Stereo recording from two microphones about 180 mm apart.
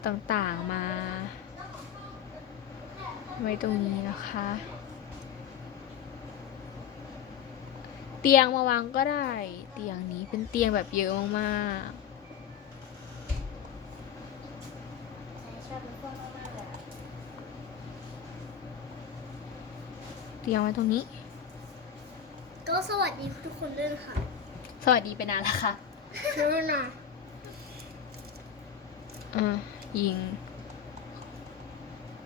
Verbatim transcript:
ต่างๆมาไว้ตรงนี้นะคะเตียงมาวางก็ได้เตียงนี้เป็นเตียงแบบเยอะมากๆเตียงไว้ตรงนี้ก็สวัสดีทุกคนด้วยค่ะสวัสดีไปนานแล้วค่ะชื่อนะอ่ะยิง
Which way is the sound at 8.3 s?
55° left (ahead or behind).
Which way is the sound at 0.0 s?
55° left (ahead or behind).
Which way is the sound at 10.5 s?
50° left (ahead or behind).